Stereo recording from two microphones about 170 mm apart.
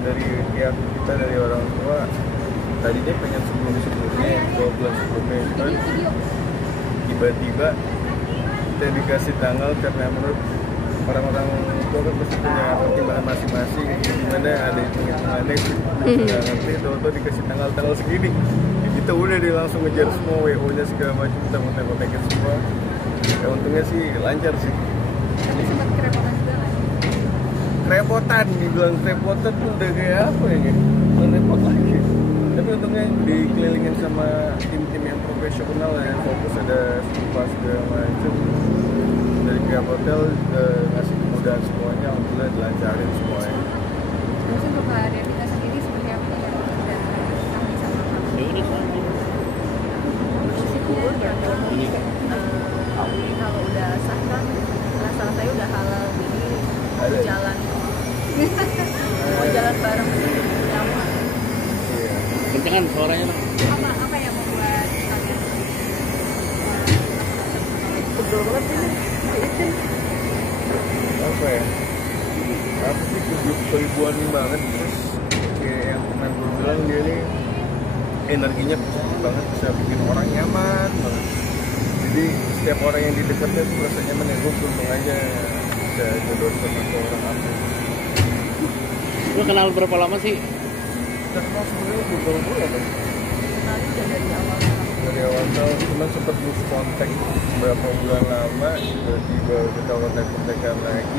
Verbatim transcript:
dari pihak kita, dari orang tua, tadi dia pengen sebelum-sebelumnya, dua bulan sebelumnya, kan tiba-tiba kita dikasih tanggal karena menurut orang-orang tua kan pasti punya pertimbangan masing-masing, gimana ada hitung-hitungannya, nggak ngerti, tahu-tahu dikasih tanggal-tanggal segini, kita udah dia langsung ngejar semua W O-nya segala macam, kita mau kontak-kontakin semua, ya untungnya sih lancar sih. Tapi sempat kerepotan juga kan? Kerepotan, dibilang kerepotan tuh udah kayak apa ya, bukan repot lagi. Tapi untungnya dikelilingin sama tim-tim yang profesional yang fokus, ada stupa segala macam. Dari pihak hotel uh, ngasih kemudahan semuanya, alhamdulillah dilancarin semuanya. Terus untuk Devita sendiri seperti apa nih yang udah kami sama kamu? Ya udah sama. Bersyukur ya kalau udah sah kan, salah saya udah halal, jadi mau jalan mau jalan bareng nyaman. Iya. Kencengan suaranya lah. Apa apa yang membuat kalian betul banget ini? Apa ya? Apa sih keribuan banget, terus kayak yang pemain gue bilang dia nih energinya positif banget, bisa bikin orang nyaman banget. Jadi setiap orang yang di dekatnya tuh rasanya nyaman, ya gue beruntung aja bisa jodoh sama orang apa. Lu kenal berapa lama sih? Kita kenal sebenarnya beberapa bulan kan? Kenal juga dari awal. Dari awal tahun, cuma sempat lose kontak beberapa bulan lama, tiba-tiba kita kontak-kontakan lagi.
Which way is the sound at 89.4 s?
45° right (ahead or behind).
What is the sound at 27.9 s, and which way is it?
Speech, 15° left (ahead or behind).